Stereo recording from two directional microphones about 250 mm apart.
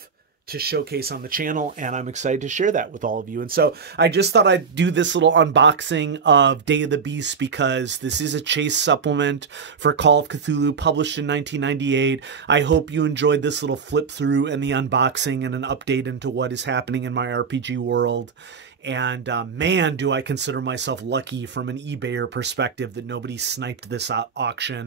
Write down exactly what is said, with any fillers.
to showcase on the channel, and I'm excited to share that with all of you. And so I just thought I'd do this little unboxing of Day of the Beast because this is a Chase supplement for Call of Cthulhu published in nineteen ninety-eight. I hope you enjoyed this little flip through and the unboxing and an update into what is happening in my R P G world. And uh, man, do I consider myself lucky from an eBayer perspective that nobody sniped this auction.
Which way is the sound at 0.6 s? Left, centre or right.
Right.